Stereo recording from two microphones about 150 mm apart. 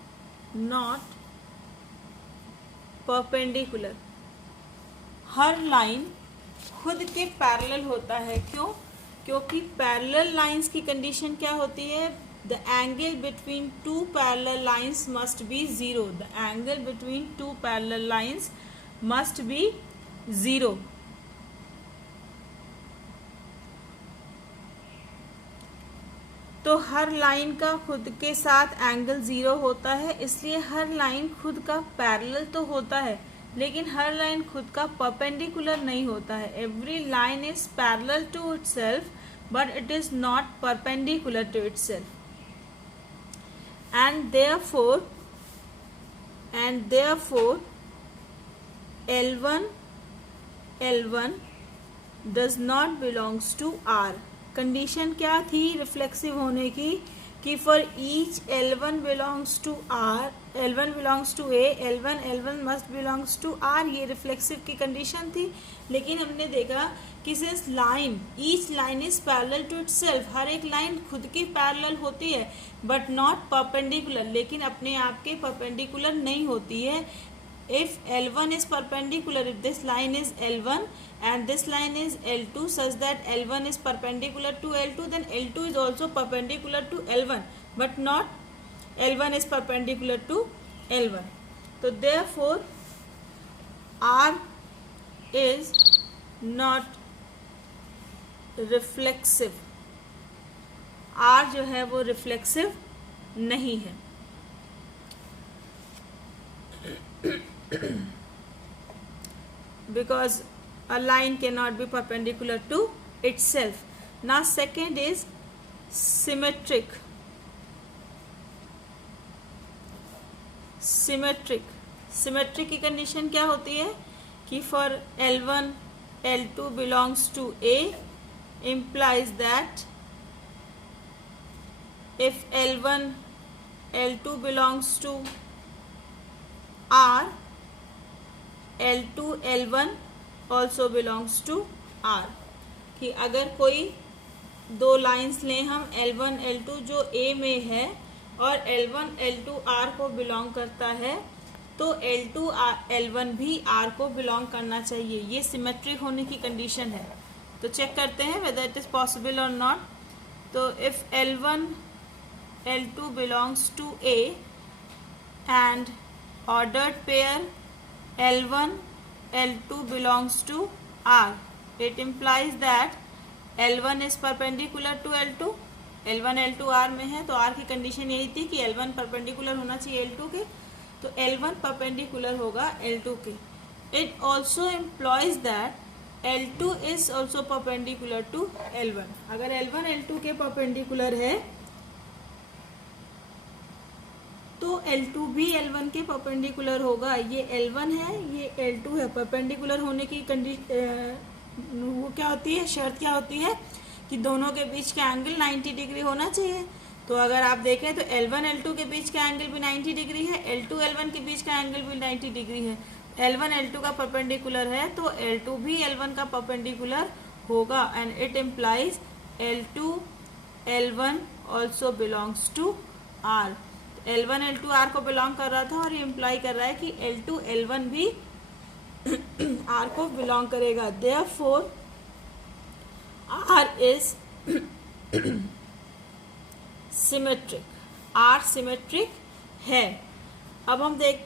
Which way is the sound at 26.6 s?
15° left (ahead or behind).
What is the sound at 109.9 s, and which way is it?
A woman's voice, 20° left (ahead or behind).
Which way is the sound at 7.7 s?
10° left (ahead or behind).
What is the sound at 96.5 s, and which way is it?
A woman's voice, 20° left (ahead or behind).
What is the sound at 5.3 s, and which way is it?
A woman's voice, 35° left (ahead or behind).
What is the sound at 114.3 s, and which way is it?
A woman's voice, 15° left (ahead or behind).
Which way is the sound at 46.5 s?
20° left (ahead or behind).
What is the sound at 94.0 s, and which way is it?
A woman's voice, 25° left (ahead or behind).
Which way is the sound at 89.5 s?
40° left (ahead or behind).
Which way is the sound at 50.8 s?
20° left (ahead or behind).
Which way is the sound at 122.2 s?
30° left (ahead or behind).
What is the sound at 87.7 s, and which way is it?
Speech, 40° left (ahead or behind).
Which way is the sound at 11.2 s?
35° left (ahead or behind).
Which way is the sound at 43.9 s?
15° left (ahead or behind).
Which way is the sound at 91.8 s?
15° left (ahead or behind).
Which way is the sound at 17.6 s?
Centre (ahead or behind).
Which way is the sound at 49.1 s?
15° left (ahead or behind).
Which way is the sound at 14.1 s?
45° left (ahead or behind).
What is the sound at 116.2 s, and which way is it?
A woman's voice, 15° left (ahead or behind).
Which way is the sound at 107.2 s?
10° left (ahead or behind).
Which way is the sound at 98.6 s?
25° left (ahead or behind).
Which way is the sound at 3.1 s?
10° left (ahead or behind).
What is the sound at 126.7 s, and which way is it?
Speech, 25° left (ahead or behind).